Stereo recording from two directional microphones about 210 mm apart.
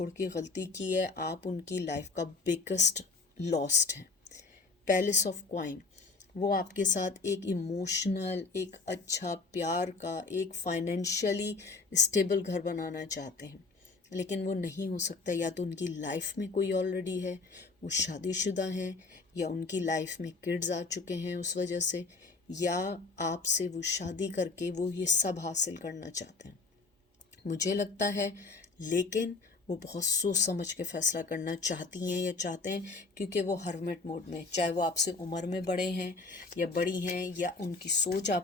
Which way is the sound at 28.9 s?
40° left (ahead or behind).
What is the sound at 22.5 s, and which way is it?
Speech, 35° left (ahead or behind).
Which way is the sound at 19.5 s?
35° left (ahead or behind).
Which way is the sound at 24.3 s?
35° left (ahead or behind).